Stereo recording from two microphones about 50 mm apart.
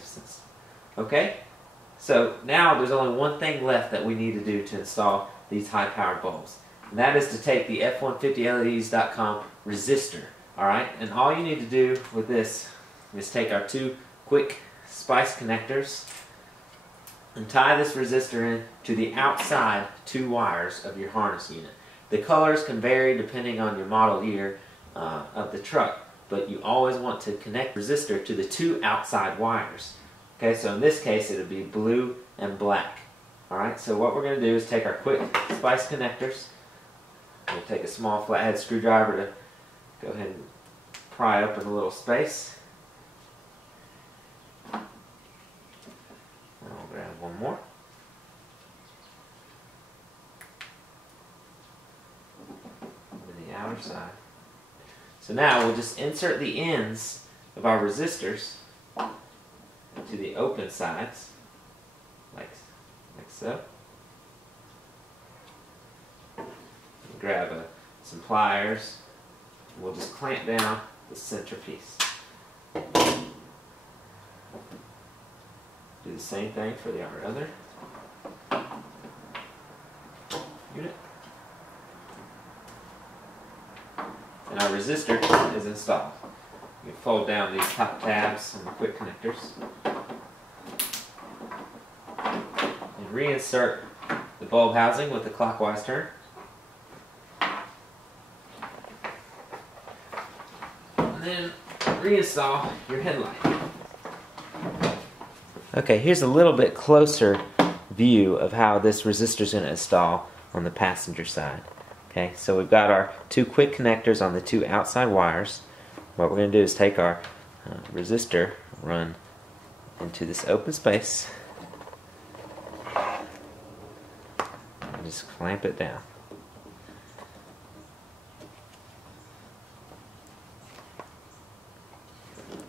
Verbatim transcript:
Okay? So now there's only one thing left that we need to do to install these high-powered bulbs. And that is to take the F one fifty L E Ds dot com resistor. Alright? And all you need to do with this is take our two quick spice connectors and tie this resistor in to the outside two wires of your harness unit. The colors can vary depending on your model year uh, of the truck, but you always want to connect resistor to the two outside wires. Okay, so in this case it would be blue and black. Alright, so what we're going to do is take our quick spice connectors. We'll take a small flathead screwdriver to go ahead and pry open a little space. And I'll grab one more. On the outer side. So now we'll just insert the ends of our resistors to the open sides, like, like so. Grab a, some pliers, and we'll just clamp down the center piece. Do the same thing for the other unit. And our resistor is installed. You can fold down these top tabs on the quick connectors and reinsert the bulb housing with the clockwise turn. And then reinstall your headlight. Okay, here's a little bit closer view of how this resistor is going to install on the passenger side. Okay, so we've got our two quick connectors on the two outside wires. What we're going to do is take our uh, resistor, run into this open space, and just clamp it down.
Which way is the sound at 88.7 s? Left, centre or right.
Centre.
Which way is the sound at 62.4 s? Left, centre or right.
Centre.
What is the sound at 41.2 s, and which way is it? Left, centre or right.
Speech, centre.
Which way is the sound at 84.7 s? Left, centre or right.
Centre.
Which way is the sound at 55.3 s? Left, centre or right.
Centre.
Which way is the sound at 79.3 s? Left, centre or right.
Centre.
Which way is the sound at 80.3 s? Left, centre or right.
Centre.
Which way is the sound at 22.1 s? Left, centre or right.
Centre.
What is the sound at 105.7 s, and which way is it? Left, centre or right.
Speech, centre.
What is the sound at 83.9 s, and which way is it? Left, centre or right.
Drawer open or close, centre.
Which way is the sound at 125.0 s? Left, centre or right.
Centre.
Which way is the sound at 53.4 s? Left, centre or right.
Centre.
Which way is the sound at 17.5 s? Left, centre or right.
Centre.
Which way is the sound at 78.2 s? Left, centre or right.
Centre.